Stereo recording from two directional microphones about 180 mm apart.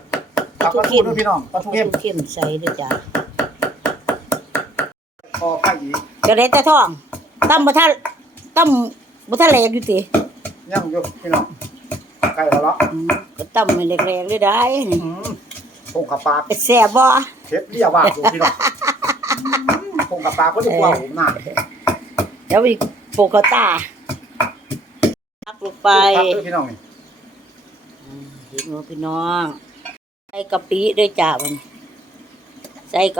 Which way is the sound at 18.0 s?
15° right (ahead or behind).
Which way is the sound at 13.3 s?
10° right (ahead or behind).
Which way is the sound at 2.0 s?
25° right (ahead or behind).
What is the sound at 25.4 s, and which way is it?
Speech, centre (ahead or behind).